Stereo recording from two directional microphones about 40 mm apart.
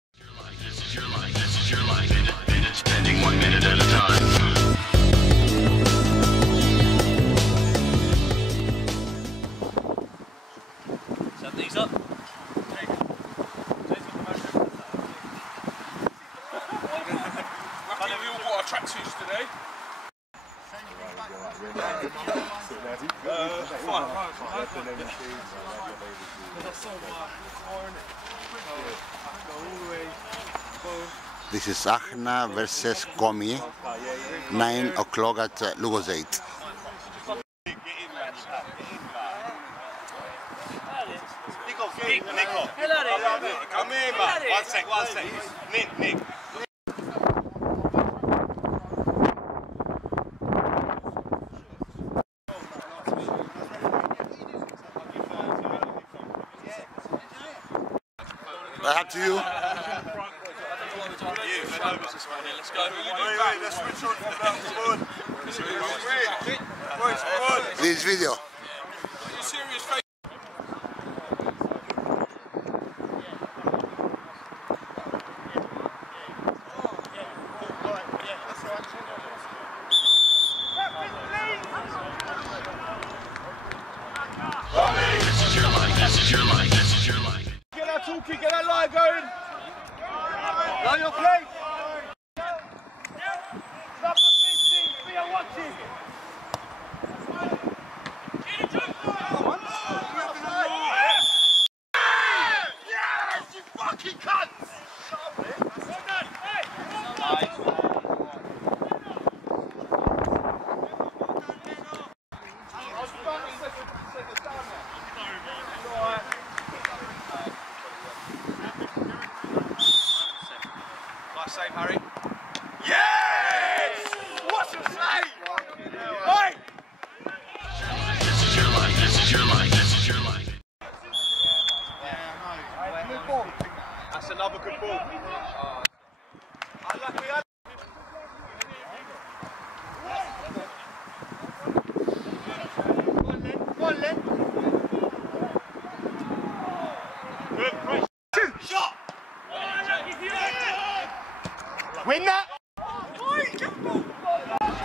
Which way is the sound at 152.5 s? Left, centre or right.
Centre.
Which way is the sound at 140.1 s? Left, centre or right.
Centre.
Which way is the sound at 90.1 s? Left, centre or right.
Centre.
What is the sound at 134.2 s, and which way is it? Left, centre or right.
Speech, centre.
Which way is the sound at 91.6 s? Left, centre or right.
Centre.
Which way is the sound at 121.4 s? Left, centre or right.
Centre.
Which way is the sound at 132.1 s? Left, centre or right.
Centre.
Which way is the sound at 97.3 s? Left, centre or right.
Centre.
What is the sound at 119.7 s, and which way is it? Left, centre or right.
Whistle, centre.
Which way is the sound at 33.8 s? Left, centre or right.
Centre.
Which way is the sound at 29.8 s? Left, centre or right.
Centre.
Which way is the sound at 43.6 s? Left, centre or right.
Centre.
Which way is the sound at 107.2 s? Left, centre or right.
Centre.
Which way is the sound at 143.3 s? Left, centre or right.
Centre.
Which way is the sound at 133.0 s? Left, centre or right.
Centre.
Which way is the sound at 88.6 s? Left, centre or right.
Centre.